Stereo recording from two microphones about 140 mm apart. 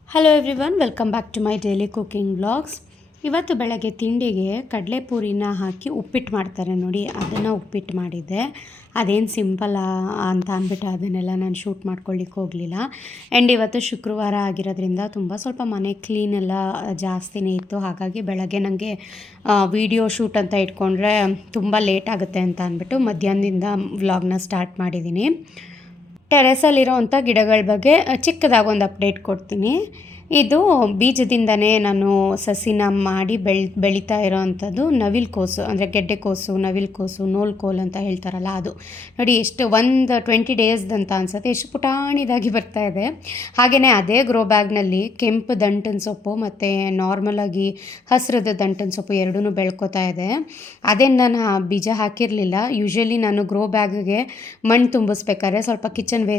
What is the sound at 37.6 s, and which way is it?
A woman's voice, 15° left (ahead or behind).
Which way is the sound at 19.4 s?
5° left (ahead or behind).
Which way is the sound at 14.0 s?
10° left (ahead or behind).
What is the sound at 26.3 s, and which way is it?
A woman's voice, 15° left (ahead or behind).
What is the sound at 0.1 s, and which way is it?
A woman's voice, 10° left (ahead or behind).